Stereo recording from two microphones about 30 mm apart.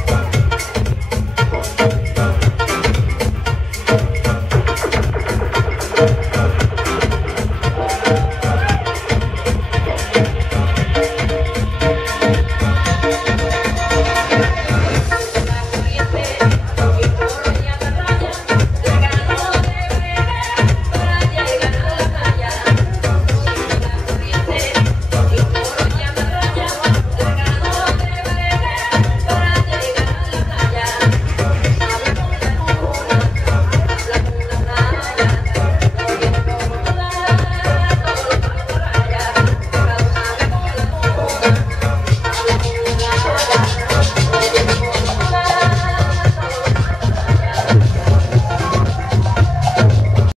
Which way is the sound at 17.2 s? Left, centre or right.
Centre.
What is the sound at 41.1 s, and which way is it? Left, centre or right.
Music, centre.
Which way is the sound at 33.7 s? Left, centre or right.
Centre.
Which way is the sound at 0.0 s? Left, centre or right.
Centre.